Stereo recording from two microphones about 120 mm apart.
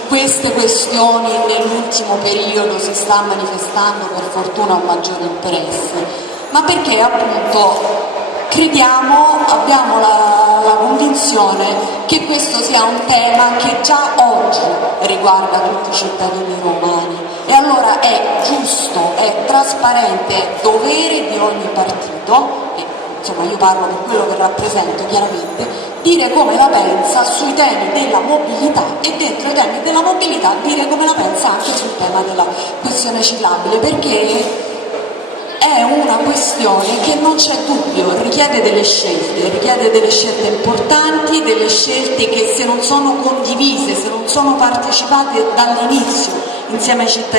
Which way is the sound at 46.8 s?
55° left (ahead or behind).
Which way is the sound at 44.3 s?
55° left (ahead or behind).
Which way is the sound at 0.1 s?
45° left (ahead or behind).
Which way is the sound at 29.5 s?
45° left (ahead or behind).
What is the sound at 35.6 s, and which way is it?
Speech, 45° left (ahead or behind).